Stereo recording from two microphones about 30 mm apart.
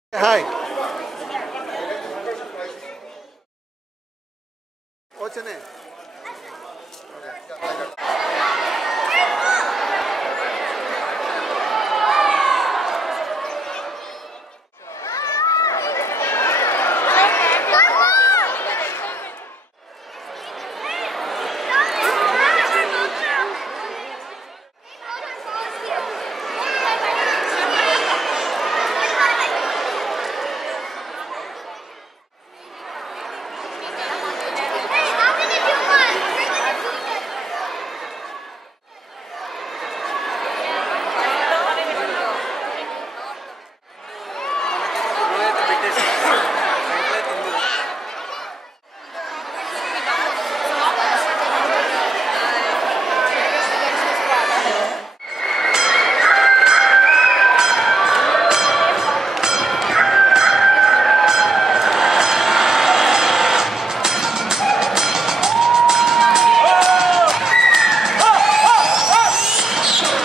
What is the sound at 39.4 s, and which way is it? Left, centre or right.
Chatter, centre.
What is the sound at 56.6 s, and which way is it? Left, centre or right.
Music, centre.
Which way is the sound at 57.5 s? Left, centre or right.
Centre.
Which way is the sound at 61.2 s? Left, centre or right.
Centre.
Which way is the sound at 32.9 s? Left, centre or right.
Centre.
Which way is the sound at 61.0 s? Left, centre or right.
Centre.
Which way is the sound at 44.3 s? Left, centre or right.
Centre.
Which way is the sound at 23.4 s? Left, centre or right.
Centre.